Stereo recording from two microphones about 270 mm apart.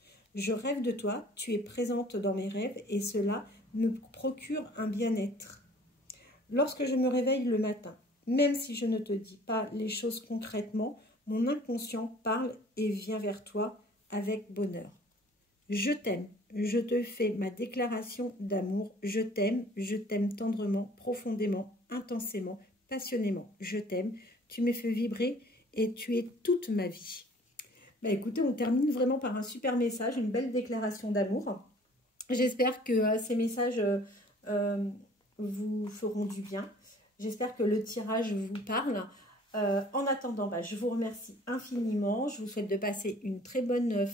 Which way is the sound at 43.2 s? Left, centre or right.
Left.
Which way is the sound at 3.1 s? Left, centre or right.
Left.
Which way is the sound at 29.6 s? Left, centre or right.
Left.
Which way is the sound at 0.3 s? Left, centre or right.
Left.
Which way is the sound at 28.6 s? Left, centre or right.
Left.